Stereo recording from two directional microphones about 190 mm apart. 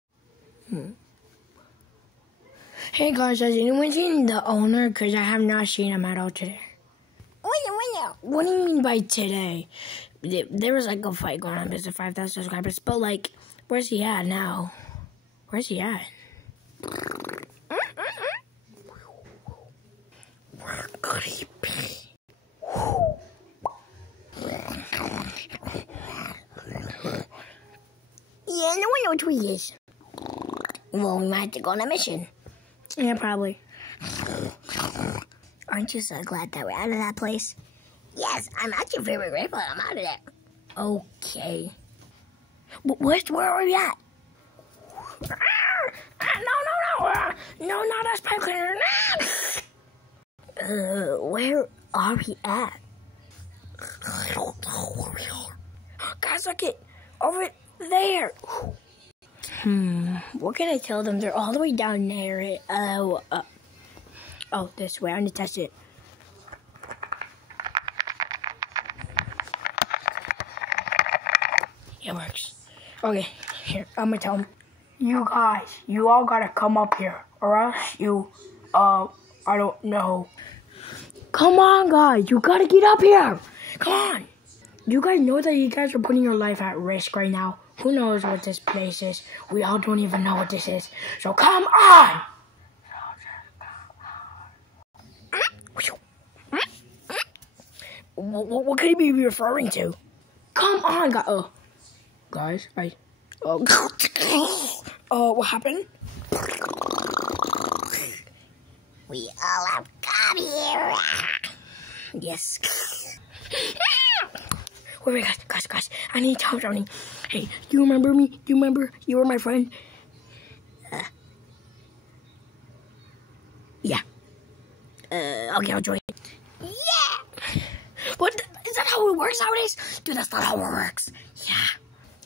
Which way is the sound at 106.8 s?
20° left (ahead or behind).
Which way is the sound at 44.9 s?
15° left (ahead or behind).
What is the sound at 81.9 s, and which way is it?
Speech, 10° left (ahead or behind).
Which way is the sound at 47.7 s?
10° left (ahead or behind).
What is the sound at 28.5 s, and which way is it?
Meow, 20° left (ahead or behind).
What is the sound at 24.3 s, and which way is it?
Dog, 20° left (ahead or behind).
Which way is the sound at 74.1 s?
15° left (ahead or behind).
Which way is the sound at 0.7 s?
10° left (ahead or behind).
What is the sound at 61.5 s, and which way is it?
Speech, 15° left (ahead or behind).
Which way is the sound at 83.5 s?
15° left (ahead or behind).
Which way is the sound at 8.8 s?
25° left (ahead or behind).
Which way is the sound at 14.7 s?
15° left (ahead or behind).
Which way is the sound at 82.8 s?
10° right (ahead or behind).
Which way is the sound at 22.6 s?
15° left (ahead or behind).